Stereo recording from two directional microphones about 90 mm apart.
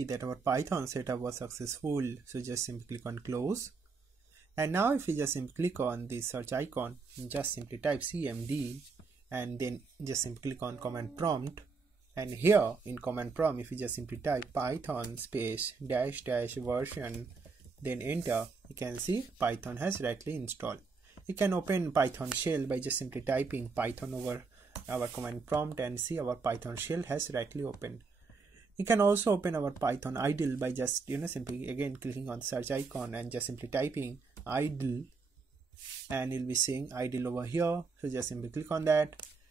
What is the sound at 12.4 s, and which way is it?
Speech, 25° right (ahead or behind).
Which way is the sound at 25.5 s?
30° right (ahead or behind).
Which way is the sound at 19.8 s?
25° right (ahead or behind).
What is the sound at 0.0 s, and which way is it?
Speech, 35° right (ahead or behind).